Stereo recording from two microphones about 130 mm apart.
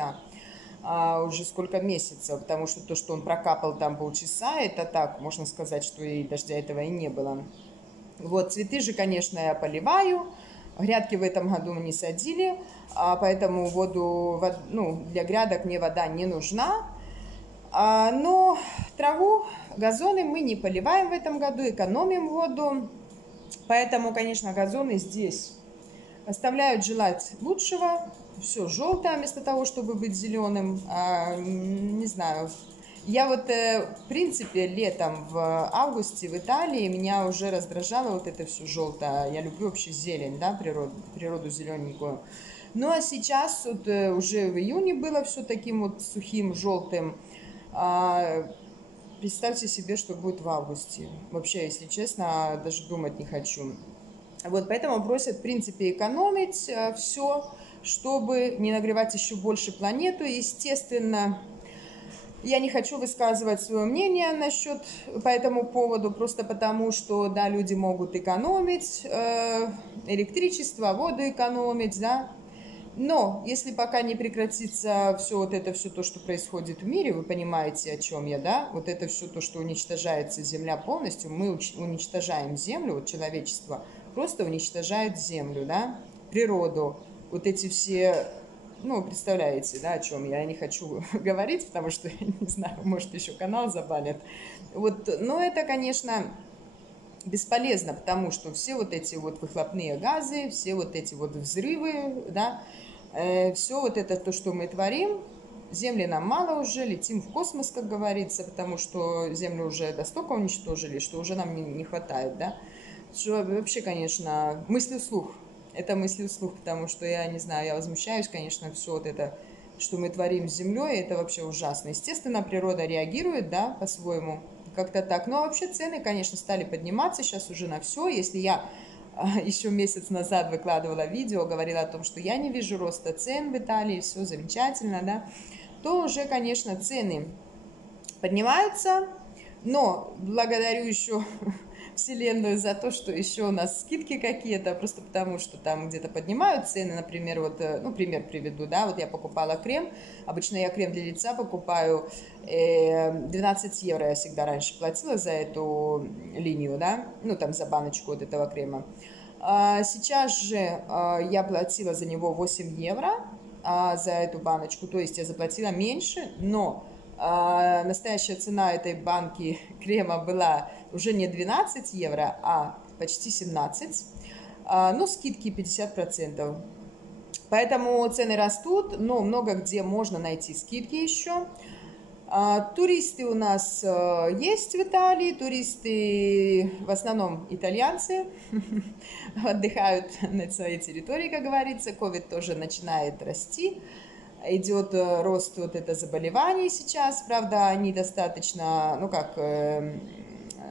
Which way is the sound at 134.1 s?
15° right (ahead or behind).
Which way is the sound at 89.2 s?
10° right (ahead or behind).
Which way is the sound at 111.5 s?
15° right (ahead or behind).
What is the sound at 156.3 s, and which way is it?
Speech, 15° right (ahead or behind).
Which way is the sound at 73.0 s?
15° right (ahead or behind).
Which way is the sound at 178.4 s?
15° right (ahead or behind).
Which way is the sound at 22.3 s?
15° right (ahead or behind).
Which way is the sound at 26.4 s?
15° right (ahead or behind).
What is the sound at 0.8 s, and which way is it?
Speech, 20° right (ahead or behind).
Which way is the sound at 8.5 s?
15° right (ahead or behind).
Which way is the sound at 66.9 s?
15° right (ahead or behind).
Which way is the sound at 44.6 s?
15° right (ahead or behind).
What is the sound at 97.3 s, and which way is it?
A woman's voice, 10° right (ahead or behind).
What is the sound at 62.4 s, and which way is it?
A man's voice, 15° right (ahead or behind).